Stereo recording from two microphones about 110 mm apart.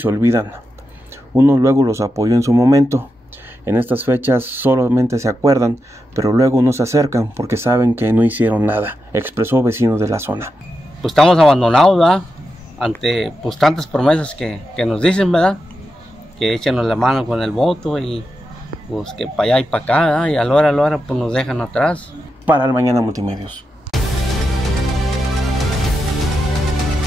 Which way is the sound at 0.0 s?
20° right (ahead or behind).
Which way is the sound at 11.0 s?
Centre (ahead or behind).